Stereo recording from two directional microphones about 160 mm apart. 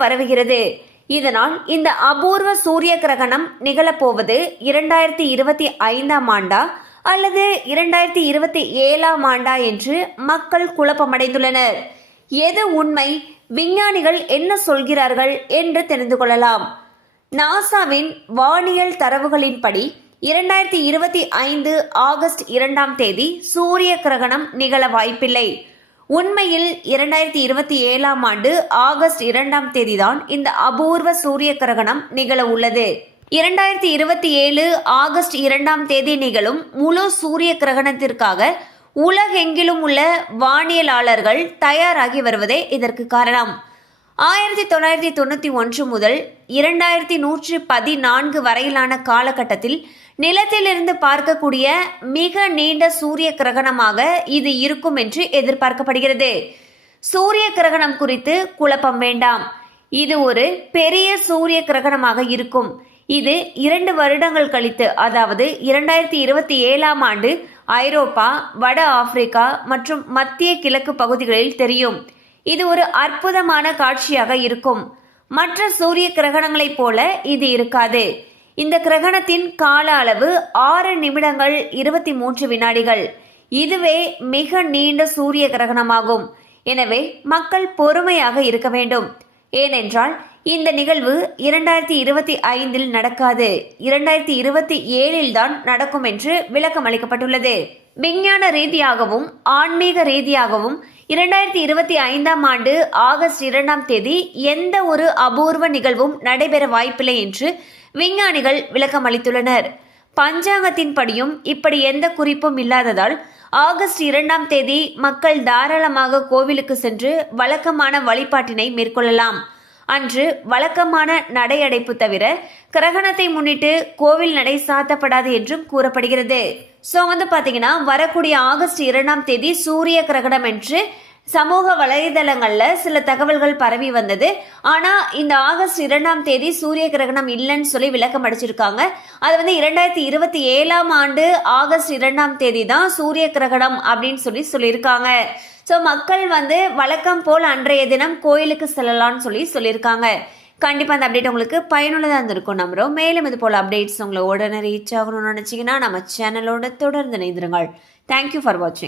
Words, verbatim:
பரவுகிறது. இதனால் இந்த அபூர்வ சூரிய கிரகணம் நிகழப்போவது இரண்டாயிரத்தி இருபத்தி ஐந்தாம் ஆண்டா அல்லது இரண்டாயிரத்தி இருபத்தி ஏழாம் ஆண்டா என்று மக்கள் குழப்பமடைந்துள்ளனர். எது உண்மை, விஞ்ஞானிகள் என்ன சொல்கிறார்கள் என்று தெரிந்து கொள்ளலாம். நாசாவின் வானியல் தரவுகளின்படி இரண்டாயிரத்தி இருபத்தி ஐந்து ஆகஸ்ட் இரண்டாம் தேதி சூரிய கிரகணம் நிகழ வாய்ப்பில்லை. உண்மையில் இரண்டாயிரத்தி இருபத்தி ஏழாம் ஆண்டு ஆகஸ்ட் இரண்டாம் தேதிதான் இந்த அபூர்வ சூரிய கிரகணம் நிகழ உள்ளது. இரண்டாயிரத்தி இருபத்தி ஏழு ஆகஸ்ட் இரண்டாம் தேதி நிகழும் முழு சூரிய கிரகணத்திற்காக உலகெங்கிலும் உள்ள வானியலாளர்கள் தயாராகி வருவதே இதற்கு காரணம். ஆயிரத்தி தொள்ளாயிரத்தி தொண்ணூற்றி ஒன்று முதல் இரண்டாயிரத்தி நூற்றி பதினான்கு வரையிலான காலகட்டத்தில் நிலத்திலிருந்து பார்க்கக்கூடிய மிக நீண்ட சூரிய கிரகணமாக இது இருக்கும் என்று எதிர்பார்க்கப்படுகிறது. சூரிய கிரகணம் குறித்து குழப்பம் வேண்டாம். இது ஒரு பெரிய சூரிய கிரகணமாக இருக்கும். இது இரண்டு வருடங்கள் கழித்து, அதாவது இரண்டாயிரத்தி இருபத்தி ஏழாம் ஆண்டு ஐரோப்பா, வட ஆப்பிரிக்கா மற்றும் மத்திய கிழக்கு பகுதிகளில் தெரியும். இது ஒரு அற்புதமான காட்சியாக இருக்கும். மற்ற சூரிய கிரகணங்களைப் போல இது இருக்காது. இந்த கிரகணத்தின் கால அளவு ஆறு நிமிடங்கள் இருபத்தி மூன்று வினாடிகள். இதுவே மிக நீண்ட சூரிய கிரகணமாகும். எனவே மக்கள் பொறுமையாக இருக்க வேண்டும். ஏனென்றால் இந்த நிகழ்வு இரண்டாயிரத்தி இருபத்தி ஐந்தில் நடக்காது, இரண்டாயிரத்தி இருபத்தி ஏழில் தான் நடக்கும் என்று விளக்கம் அளிக்கப்பட்டுள்ளது. விஞ்ஞான ரீதியாகவும் ஆன்மீக ரீதியாகவும் இரண்டாயிரத்தி இருபத்தி ஐந்தாம் ஆண்டு ஆகஸ்ட் இரண்டாம் தேதி எந்த ஒரு அபூர்வ நிகழ்வும் நடைபெற வாய்ப்பில்லை என்று விஞ்ஞானிகள் விளக்கம் அளித்துள்ளனர். பஞ்சாங்கத்தின் படியும் இப்படி எந்த குறிப்பும் இல்லாததால் ஆகஸ்ட் இரண்டாம் தேதி மக்கள் தாராளமாக கோவிலுக்கு சென்று வழக்கமான வழிபாட்டினை மேற்கொள்ளலாம். அன்று வழக்கமான நடையடைப்பு தவிர கிரகணத்தை முன்னிட்டு கோவில் நடை சாத்தப்படாது என்றும் கூறப்படுகிறது. ஸோ வந்து பார்த்தீங்கன்னா வரக்கூடிய ஆகஸ்ட் இரண்டாம் தேதி சூரிய கிரகணம் என்று சமூக வலைதளங்கள்ல சில தகவல்கள் பரவி வந்தது. ஆனா இந்த ஆகஸ்ட் இரண்டாம் தேதி சூரிய கிரகணம் இல்லைன்னு சொல்லி விளக்கம் அடிச்சிருக்காங்க. அது வந்து இரண்டாயிரத்தி இருபத்தி ஏழாம் ஆண்டு ஆகஸ்ட் இரண்டாம் தேதி தான் சூரிய கிரகணம் அப்படின்னு சொல்லி சொல்லியிருக்காங்க. ஸோ மக்கள் வந்து வழக்கம் போல் அன்றைய தினம் கோயிலுக்கு செல்லலாம்னு சொல்லி சொல்லியிருக்காங்க. கண்டிப்பாக அந்த அப்டேட் உங்களுக்கு பயனுள்ளதாக இருந்திருக்கும் நம்புறோம். மேலும் இது போல் அப்டேட்ஸ் உங்களை உடனே ரீச் ஆகணும்னு நினச்சிங்கன்னா நம்ம சேனலோட தொடர்ந்து இணைந்திருங்கள். தேங்க்யூ ஃபார் வாட்சிங்.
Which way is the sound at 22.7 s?
10° right (ahead or behind).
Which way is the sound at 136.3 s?
Centre (ahead or behind).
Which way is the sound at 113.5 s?
5° right (ahead or behind).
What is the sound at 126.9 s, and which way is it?
A woman's voice, 5° right (ahead or behind).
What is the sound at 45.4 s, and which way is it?
A woman's voice, centre (ahead or behind).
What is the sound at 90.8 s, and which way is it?
A woman's voice, 15° right (ahead or behind).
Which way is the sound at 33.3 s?
Centre (ahead or behind).